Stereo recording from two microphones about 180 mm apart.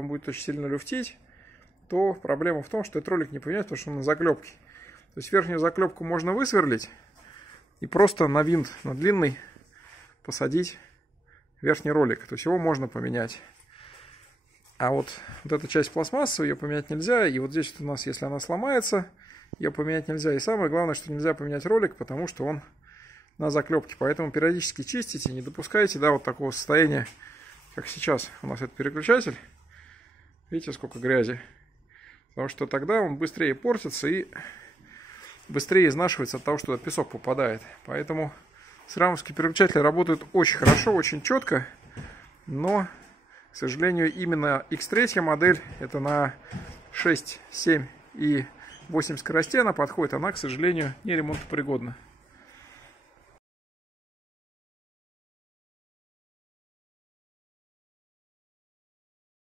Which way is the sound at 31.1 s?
5° left (ahead or behind).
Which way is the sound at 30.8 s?
10° right (ahead or behind).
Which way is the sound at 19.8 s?
20° left (ahead or behind).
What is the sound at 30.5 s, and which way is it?
Speech, 5° left (ahead or behind).